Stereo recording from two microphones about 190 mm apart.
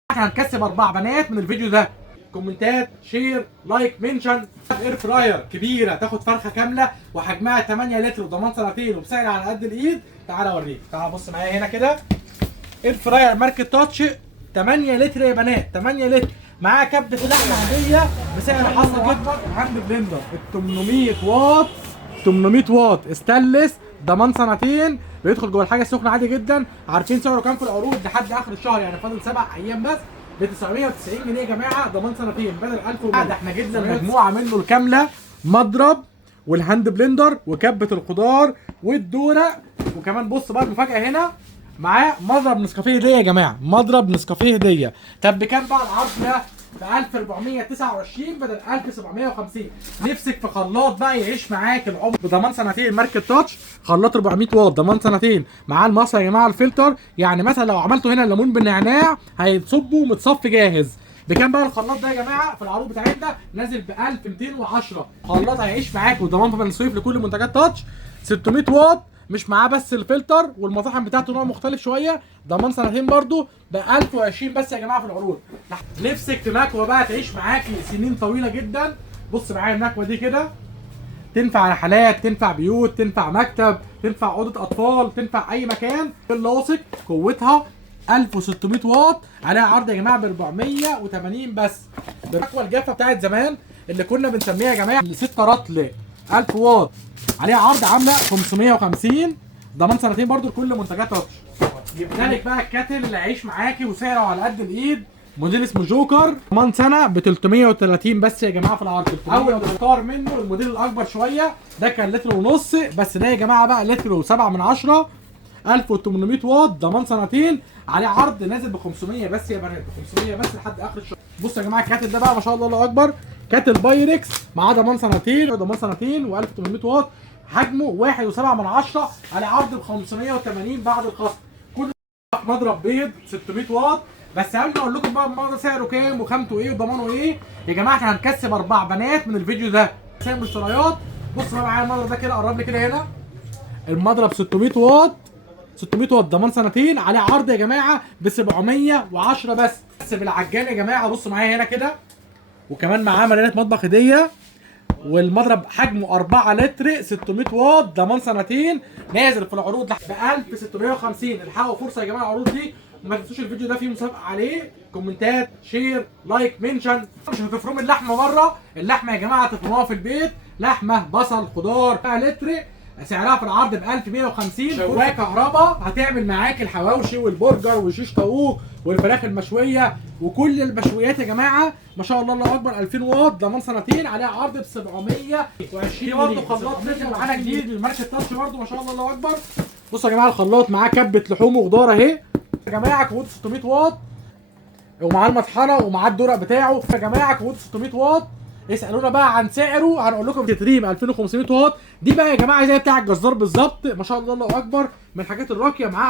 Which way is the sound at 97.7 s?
35° right (ahead or behind).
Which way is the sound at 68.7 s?
20° right (ahead or behind).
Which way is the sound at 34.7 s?
15° right (ahead or behind).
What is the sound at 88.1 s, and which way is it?
Speech, 40° right (ahead or behind).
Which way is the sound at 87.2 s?
20° right (ahead or behind).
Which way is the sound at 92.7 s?
40° right (ahead or behind).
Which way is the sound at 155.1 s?
40° right (ahead or behind).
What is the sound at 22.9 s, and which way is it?
Speech, 25° right (ahead or behind).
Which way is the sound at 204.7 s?
10° right (ahead or behind).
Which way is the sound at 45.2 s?
20° right (ahead or behind).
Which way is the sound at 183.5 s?
30° right (ahead or behind).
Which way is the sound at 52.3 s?
15° right (ahead or behind).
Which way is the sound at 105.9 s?
30° right (ahead or behind).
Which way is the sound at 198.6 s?
25° right (ahead or behind).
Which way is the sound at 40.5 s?
10° right (ahead or behind).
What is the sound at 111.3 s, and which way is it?
Speech, 30° right (ahead or behind).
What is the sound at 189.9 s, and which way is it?
Speech, 25° right (ahead or behind).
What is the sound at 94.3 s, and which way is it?
Speech, 25° right (ahead or behind).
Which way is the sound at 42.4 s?
25° right (ahead or behind).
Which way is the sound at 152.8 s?
35° right (ahead or behind).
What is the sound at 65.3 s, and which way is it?
Speech, 20° right (ahead or behind).